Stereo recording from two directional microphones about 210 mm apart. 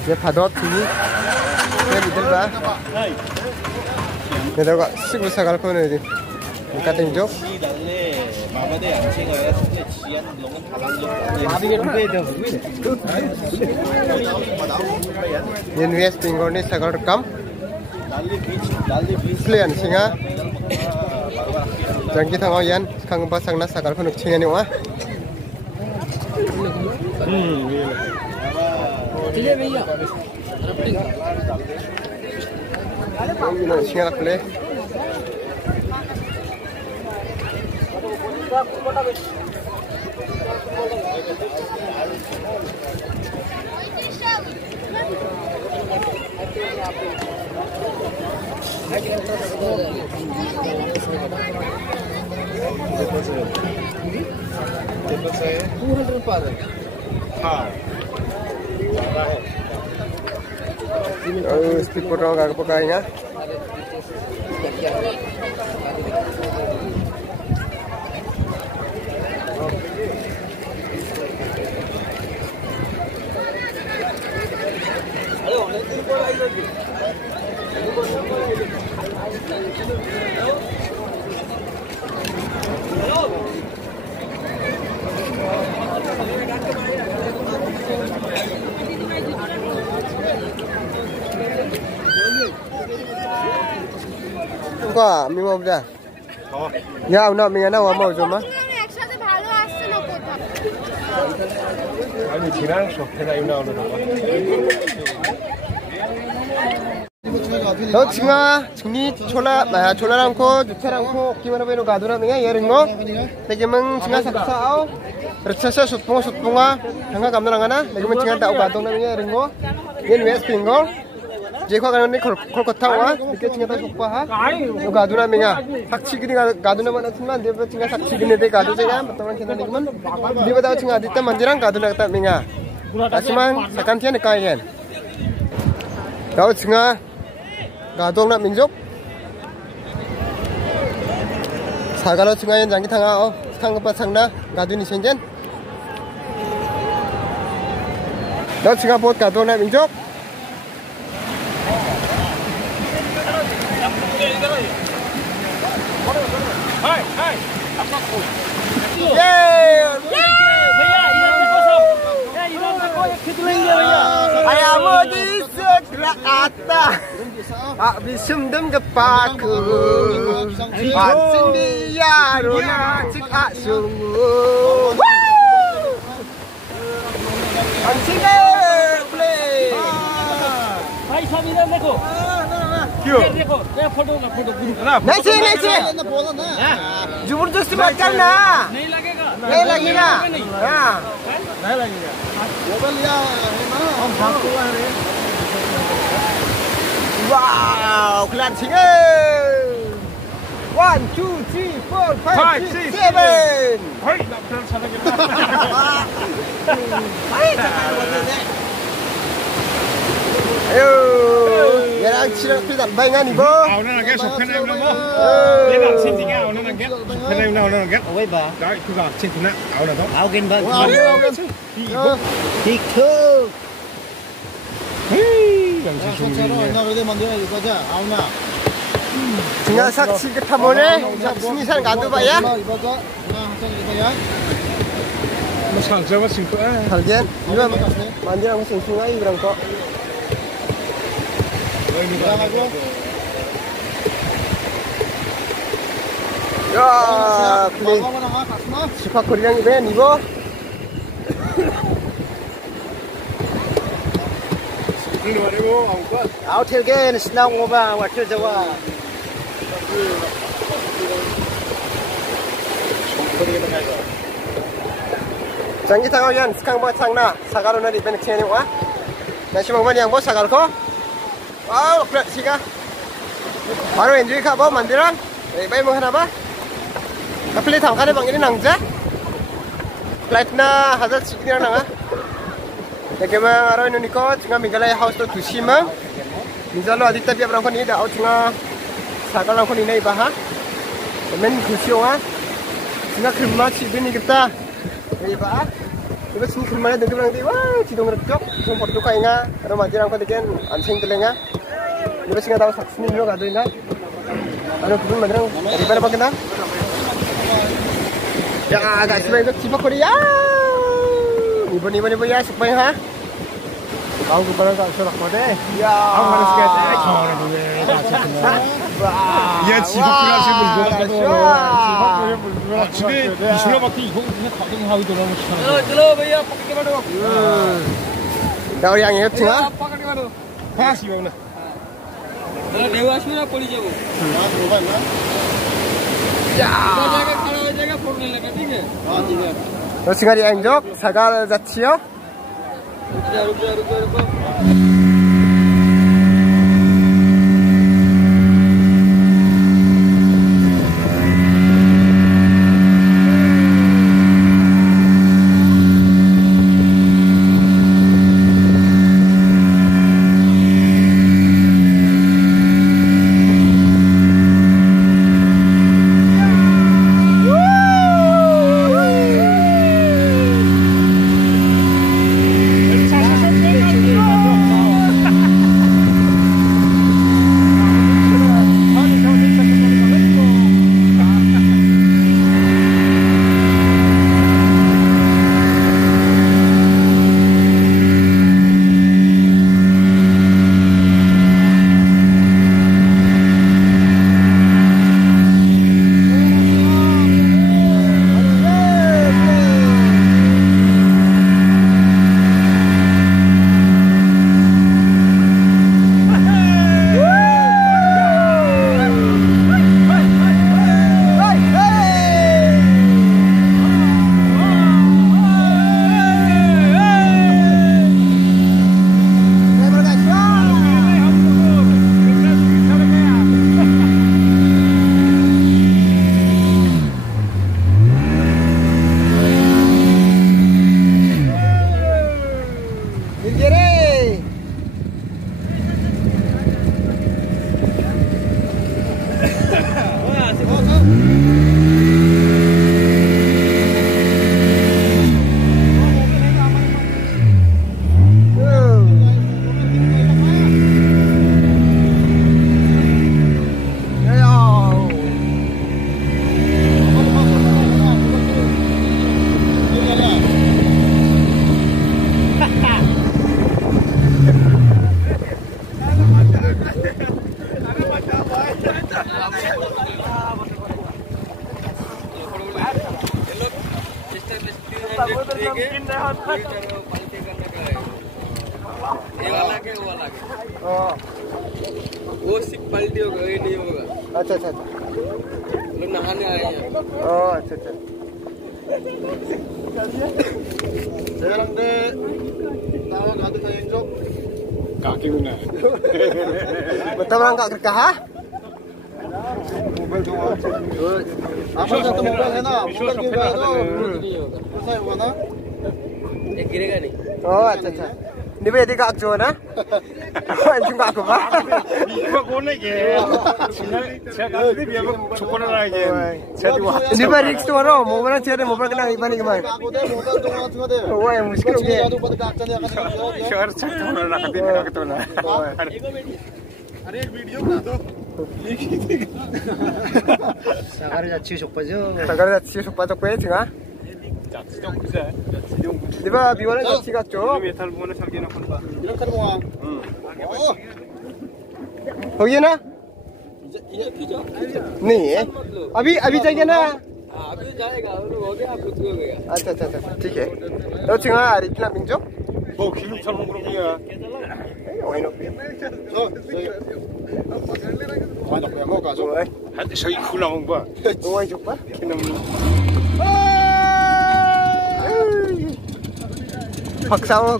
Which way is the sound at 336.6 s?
5° left (ahead or behind).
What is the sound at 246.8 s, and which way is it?
Speech, 5° right (ahead or behind).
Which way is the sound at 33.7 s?
Centre (ahead or behind).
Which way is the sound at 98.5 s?
35° left (ahead or behind).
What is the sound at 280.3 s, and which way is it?
Speech, centre (ahead or behind).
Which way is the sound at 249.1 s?
15° right (ahead or behind).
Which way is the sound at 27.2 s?
45° right (ahead or behind).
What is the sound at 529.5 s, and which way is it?
Speech, 45° right (ahead or behind).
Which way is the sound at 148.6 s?
10° right (ahead or behind).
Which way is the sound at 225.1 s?
40° right (ahead or behind).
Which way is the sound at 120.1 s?
Centre (ahead or behind).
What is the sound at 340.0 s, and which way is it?
Speech, 10° left (ahead or behind).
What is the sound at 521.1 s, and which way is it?
Speech, 10° left (ahead or behind).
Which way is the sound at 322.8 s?
45° right (ahead or behind).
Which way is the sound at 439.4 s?
45° right (ahead or behind).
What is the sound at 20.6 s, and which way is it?
Speech, 30° right (ahead or behind).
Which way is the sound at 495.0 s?
25° right (ahead or behind).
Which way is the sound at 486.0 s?
45° right (ahead or behind).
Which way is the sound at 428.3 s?
10° right (ahead or behind).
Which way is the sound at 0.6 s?
10° right (ahead or behind).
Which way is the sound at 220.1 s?
50° left (ahead or behind).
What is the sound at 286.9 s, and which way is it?
Speech, 5° right (ahead or behind).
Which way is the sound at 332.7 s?
35° right (ahead or behind).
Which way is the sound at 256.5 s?
15° left (ahead or behind).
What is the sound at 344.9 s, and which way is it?
Vehicle, 10° right (ahead or behind).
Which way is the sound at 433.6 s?
25° right (ahead or behind).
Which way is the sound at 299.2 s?
10° left (ahead or behind).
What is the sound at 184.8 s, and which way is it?
Speech, centre (ahead or behind).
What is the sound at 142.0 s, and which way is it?
Speech, 20° left (ahead or behind).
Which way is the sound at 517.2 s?
5° left (ahead or behind).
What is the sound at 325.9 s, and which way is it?
Speech, 5° left (ahead or behind).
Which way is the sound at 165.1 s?
10° left (ahead or behind).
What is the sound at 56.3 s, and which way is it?
Speech, 25° right (ahead or behind).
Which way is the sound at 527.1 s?
Centre (ahead or behind).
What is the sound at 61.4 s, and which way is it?
Speech, 10° left (ahead or behind).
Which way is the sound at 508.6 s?
10° left (ahead or behind).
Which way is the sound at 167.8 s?
10° left (ahead or behind).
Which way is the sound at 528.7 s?
35° right (ahead or behind).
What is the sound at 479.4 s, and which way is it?
Speech, 40° right (ahead or behind).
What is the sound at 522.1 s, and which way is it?
Speech, 30° right (ahead or behind).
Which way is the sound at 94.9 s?
15° left (ahead or behind).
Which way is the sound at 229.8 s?
15° right (ahead or behind).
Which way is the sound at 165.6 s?
10° left (ahead or behind).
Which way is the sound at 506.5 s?
35° right (ahead or behind).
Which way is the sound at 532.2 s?
10° left (ahead or behind).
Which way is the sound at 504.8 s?
35° right (ahead or behind).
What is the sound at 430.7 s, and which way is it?
Music, 50° right (ahead or behind).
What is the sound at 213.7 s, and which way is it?
Speech, 40° right (ahead or behind).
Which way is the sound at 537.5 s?
10° right (ahead or behind).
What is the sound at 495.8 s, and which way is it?
Speech, 40° right (ahead or behind).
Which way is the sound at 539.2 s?
30° right (ahead or behind).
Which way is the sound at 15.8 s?
5° left (ahead or behind).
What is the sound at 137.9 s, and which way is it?
Speech, 20° left (ahead or behind).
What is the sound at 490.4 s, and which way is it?
Speech, 45° right (ahead or behind).